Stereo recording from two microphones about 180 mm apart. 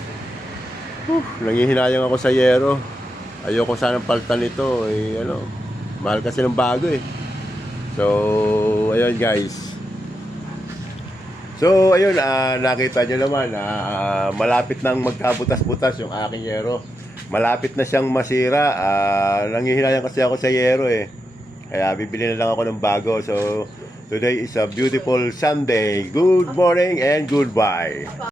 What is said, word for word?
Uh, nangihinayang ako sa yero. Ayoko sanang paltan ito eh, ano, mahal kasi ng bago eh. So ayun guys. So ayun, uh, nakita nyo naman uh, malapit nang magkabutas-butas yung aking yero. Malapit na siyang masira. uh, Nangihinayang kasi ako sa yero eh, kaya bibili na lang ako ng bago. So today is a beautiful Sunday. Good morning and goodbye.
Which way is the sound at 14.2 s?
Centre (ahead or behind).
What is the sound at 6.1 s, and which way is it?
Speech, centre (ahead or behind).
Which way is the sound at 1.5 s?
10° left (ahead or behind).